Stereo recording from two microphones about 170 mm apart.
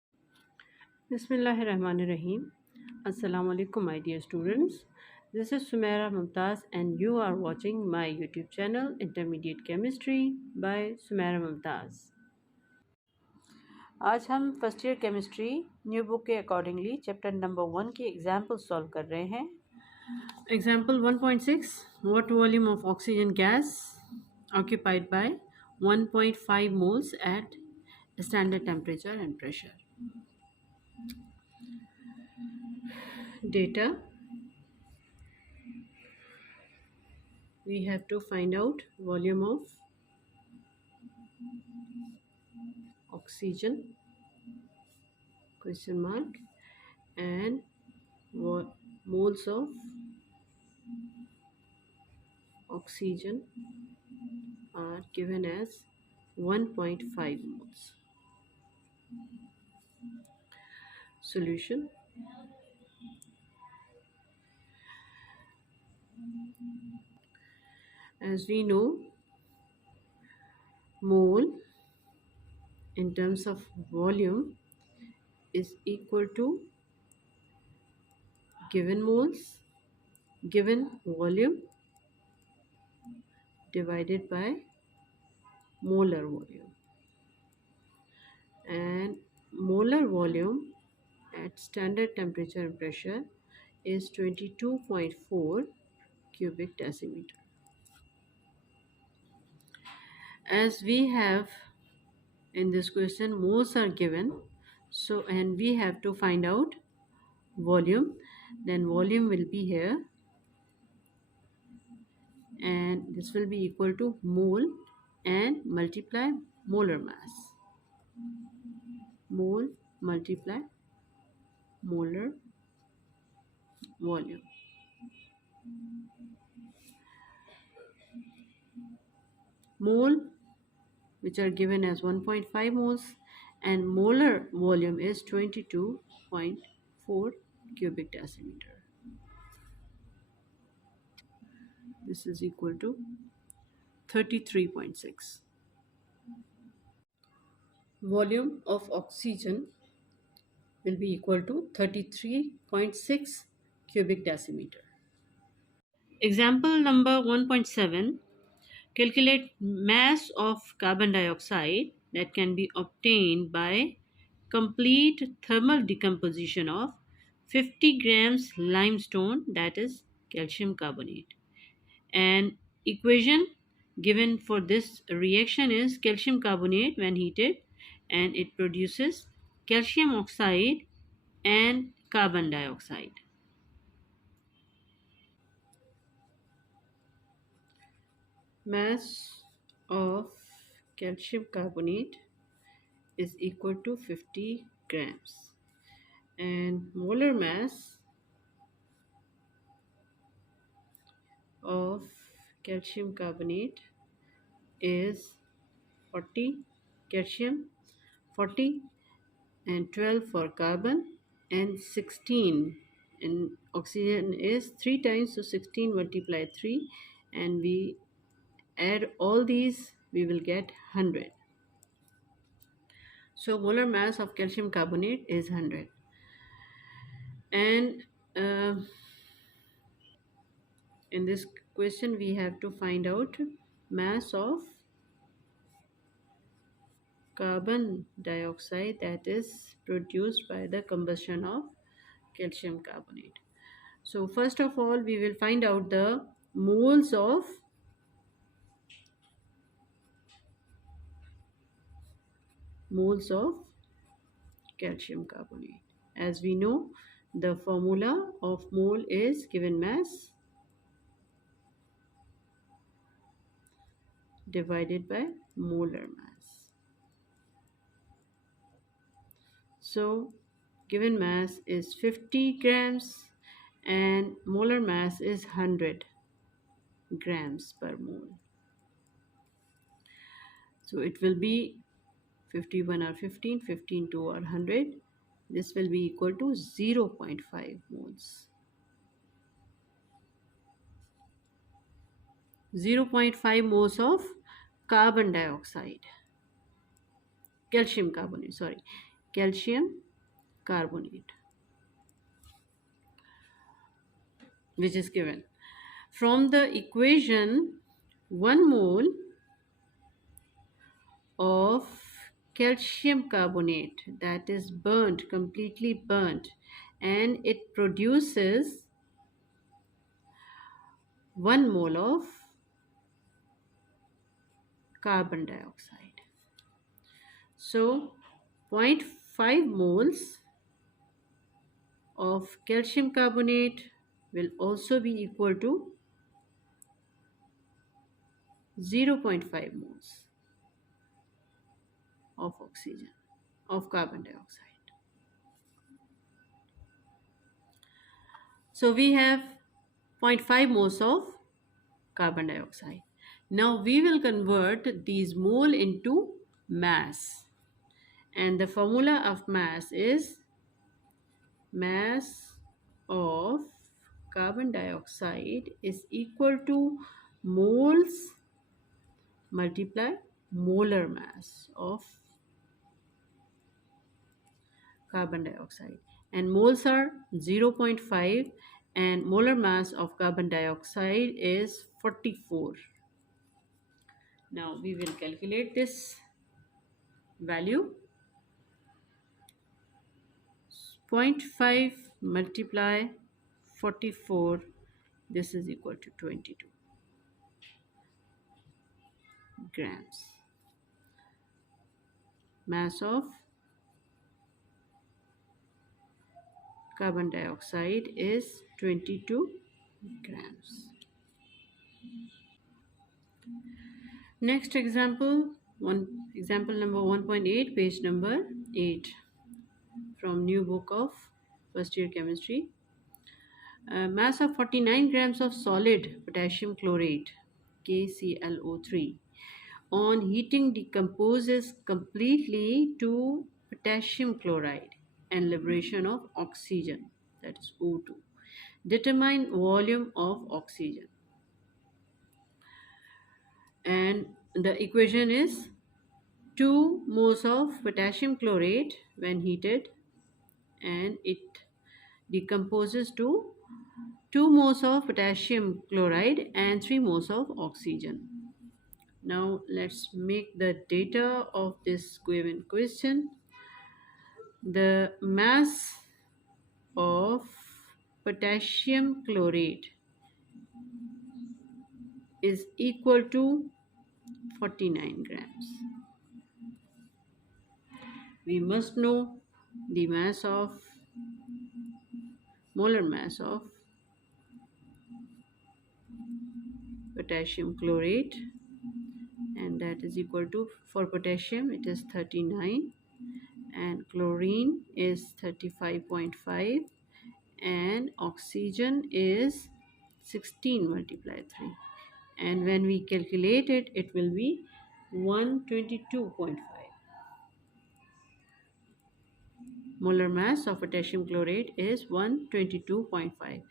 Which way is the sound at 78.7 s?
60° right (ahead or behind).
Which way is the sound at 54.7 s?
65° right (ahead or behind).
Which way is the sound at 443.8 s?
75° right (ahead or behind).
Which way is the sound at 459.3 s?
75° right (ahead or behind).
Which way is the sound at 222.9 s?
75° right (ahead or behind).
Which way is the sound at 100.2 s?
90° right.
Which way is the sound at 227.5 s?
70° right (ahead or behind).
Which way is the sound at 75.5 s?
65° right (ahead or behind).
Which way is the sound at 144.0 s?
90° right.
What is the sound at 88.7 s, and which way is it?
Speech, 65° right (ahead or behind).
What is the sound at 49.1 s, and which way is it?
Speech, 65° right (ahead or behind).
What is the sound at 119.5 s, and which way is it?
Speech, 65° right (ahead or behind).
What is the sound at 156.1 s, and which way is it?
A woman's voice, centre (ahead or behind).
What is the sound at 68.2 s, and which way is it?
Speech, 75° right (ahead or behind).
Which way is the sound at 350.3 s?
75° right (ahead or behind).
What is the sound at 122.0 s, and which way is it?
Speech, 65° right (ahead or behind).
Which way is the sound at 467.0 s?
65° right (ahead or behind).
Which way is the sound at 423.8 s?
75° right (ahead or behind).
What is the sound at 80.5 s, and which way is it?
Speech, 60° right (ahead or behind).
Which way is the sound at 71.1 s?
65° right (ahead or behind).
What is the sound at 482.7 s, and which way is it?
Speech, 70° right (ahead or behind).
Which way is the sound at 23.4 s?
85° right.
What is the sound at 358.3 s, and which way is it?
Speech, 85° right.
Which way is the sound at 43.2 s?
60° right (ahead or behind).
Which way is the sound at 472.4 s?
65° right (ahead or behind).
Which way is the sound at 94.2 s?
65° right (ahead or behind).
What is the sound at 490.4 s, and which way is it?
Speech, 65° right (ahead or behind).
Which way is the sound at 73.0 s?
70° right (ahead or behind).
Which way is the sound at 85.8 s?
60° right (ahead or behind).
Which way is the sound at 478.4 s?
60° right (ahead or behind).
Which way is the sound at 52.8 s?
60° right (ahead or behind).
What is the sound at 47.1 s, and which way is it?
Music, 65° right (ahead or behind).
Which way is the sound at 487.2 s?
70° right (ahead or behind).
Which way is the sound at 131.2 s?
75° right (ahead or behind).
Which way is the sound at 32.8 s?
65° right (ahead or behind).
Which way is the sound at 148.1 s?
45° right (ahead or behind).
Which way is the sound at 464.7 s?
70° right (ahead or behind).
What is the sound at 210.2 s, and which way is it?
Speech, 55° right (ahead or behind).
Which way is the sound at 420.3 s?
65° right (ahead or behind).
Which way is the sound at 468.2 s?
70° right (ahead or behind).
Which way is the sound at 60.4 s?
75° right (ahead or behind).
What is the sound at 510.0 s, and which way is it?
Speech, 70° right (ahead or behind).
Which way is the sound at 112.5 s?
75° right (ahead or behind).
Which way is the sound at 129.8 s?
70° right (ahead or behind).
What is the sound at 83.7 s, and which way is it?
Speech, 65° right (ahead or behind).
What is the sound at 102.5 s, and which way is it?
Speech, 80° right.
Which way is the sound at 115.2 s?
90° right.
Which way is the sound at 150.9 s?
45° right (ahead or behind).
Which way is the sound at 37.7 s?
85° right.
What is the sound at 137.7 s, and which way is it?
Speech, 65° right (ahead or behind).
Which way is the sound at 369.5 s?
65° right (ahead or behind).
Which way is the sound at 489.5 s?
70° right (ahead or behind).